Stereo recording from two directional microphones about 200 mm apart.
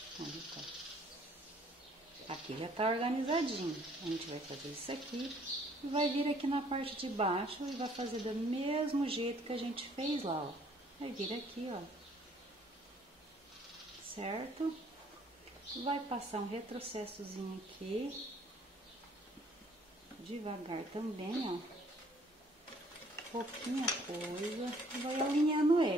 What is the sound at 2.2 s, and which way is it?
A woman's voice, 30° right (ahead or behind).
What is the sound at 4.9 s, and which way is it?
A woman's voice, 25° right (ahead or behind).